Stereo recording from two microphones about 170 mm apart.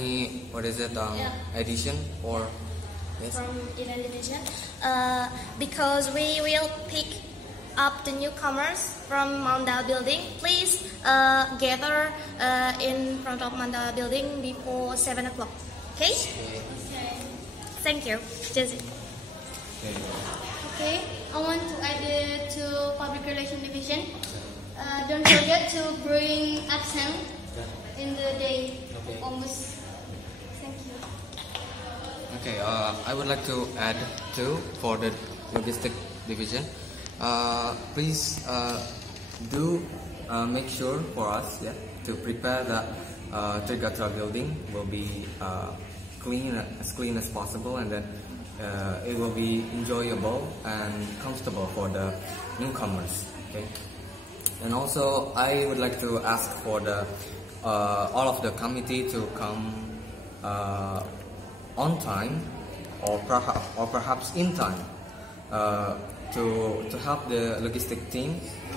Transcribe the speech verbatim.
What is it? Um, yeah. Edition or yes? From event division. Uh, because we will pick up the newcomers from Mandala building. Please uh, gather uh, in front of Mandala building before seven o'clock. Okay? Okay. Thank you, Jessie. Okay. I want to add it to public relations division. Uh, don't forget to bring accent in the day. Okay. Almost. Thank you. Okay. Uh, I would like to add too for the logistic division. Uh, please uh, do uh, make sure for us, yeah, to prepare the uh, Trigatra building will be uh, clean as clean as possible, and then uh, it will be enjoyable and comfortable for the newcomers. Okay, and also I would like to ask for the uh, all of the committee to come uh, on time, or perhaps or perhaps in time. Uh, to to help the logistic team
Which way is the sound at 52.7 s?
Centre (ahead or behind).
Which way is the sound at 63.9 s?
20° right (ahead or behind).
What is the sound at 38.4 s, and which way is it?
A man's voice, 15° right (ahead or behind).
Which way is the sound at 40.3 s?
15° right (ahead or behind).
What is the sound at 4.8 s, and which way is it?
A woman's voice, 5° left (ahead or behind).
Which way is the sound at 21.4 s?
Centre (ahead or behind).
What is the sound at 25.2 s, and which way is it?
A man's voice, 10° right (ahead or behind).